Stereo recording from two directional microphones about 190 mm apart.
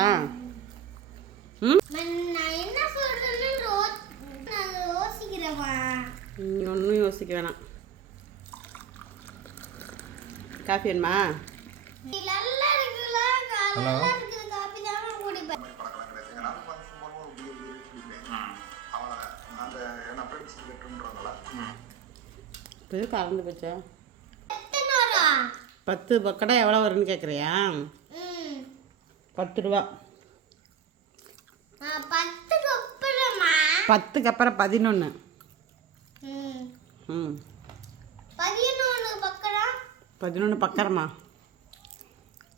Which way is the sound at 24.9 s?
25° right (ahead or behind).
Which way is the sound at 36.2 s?
15° right (ahead or behind).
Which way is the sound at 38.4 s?
20° right (ahead or behind).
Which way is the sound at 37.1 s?
25° right (ahead or behind).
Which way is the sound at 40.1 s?
25° right (ahead or behind).